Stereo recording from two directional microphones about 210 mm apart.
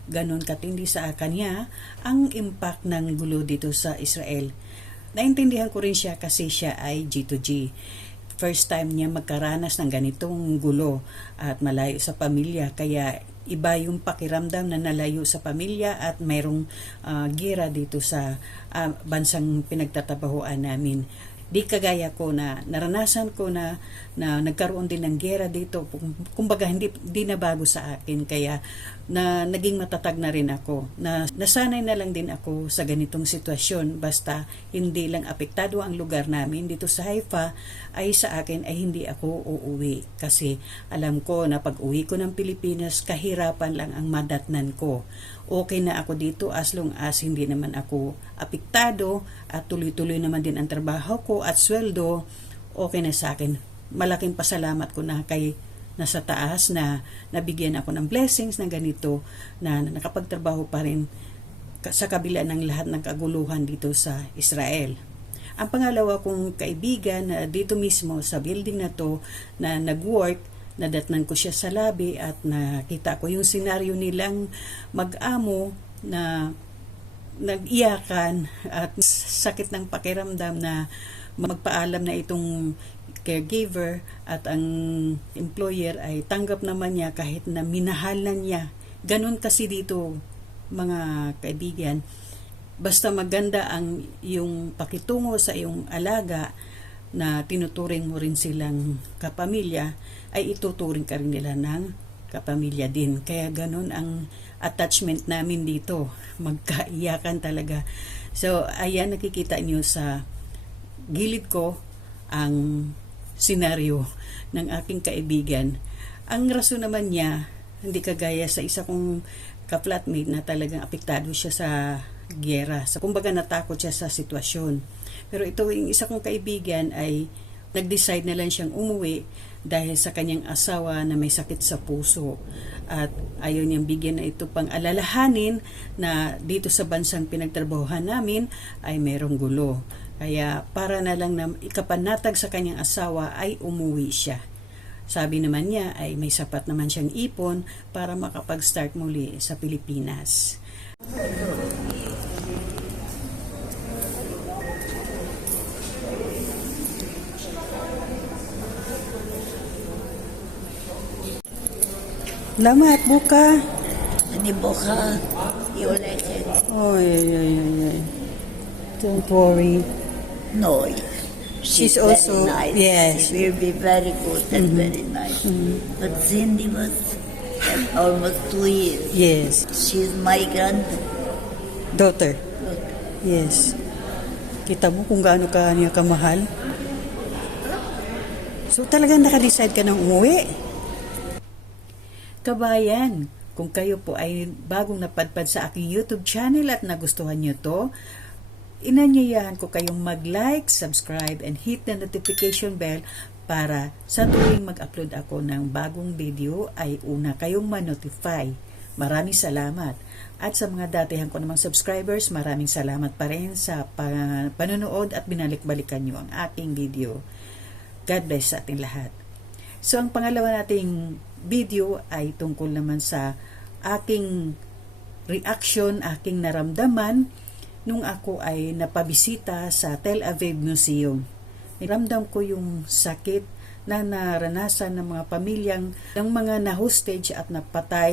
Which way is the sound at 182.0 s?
55° left (ahead or behind).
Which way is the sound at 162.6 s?
55° left (ahead or behind).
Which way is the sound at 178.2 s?
Centre (ahead or behind).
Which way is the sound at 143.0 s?
Centre (ahead or behind).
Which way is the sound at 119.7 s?
Centre (ahead or behind).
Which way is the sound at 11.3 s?
Centre (ahead or behind).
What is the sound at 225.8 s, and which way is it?
Speech, 5° left (ahead or behind).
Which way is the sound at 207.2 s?
5° left (ahead or behind).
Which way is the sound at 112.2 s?
Centre (ahead or behind).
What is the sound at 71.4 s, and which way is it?
Speech, centre (ahead or behind).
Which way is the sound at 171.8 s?
55° left (ahead or behind).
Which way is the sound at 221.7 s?
5° left (ahead or behind).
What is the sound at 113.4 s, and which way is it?
Speech, centre (ahead or behind).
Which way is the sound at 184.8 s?
60° left (ahead or behind).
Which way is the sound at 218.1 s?
5° left (ahead or behind).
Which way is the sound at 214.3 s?
5° left (ahead or behind).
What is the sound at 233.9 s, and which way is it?
Speech, 5° left (ahead or behind).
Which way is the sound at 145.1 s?
Centre (ahead or behind).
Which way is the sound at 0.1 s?
Centre (ahead or behind).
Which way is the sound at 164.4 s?
Centre (ahead or behind).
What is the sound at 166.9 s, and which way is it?
Speech, 65° left (ahead or behind).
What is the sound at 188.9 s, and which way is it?
A woman's voice, 60° left (ahead or behind).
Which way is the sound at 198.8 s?
5° left (ahead or behind).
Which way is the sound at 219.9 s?
5° left (ahead or behind).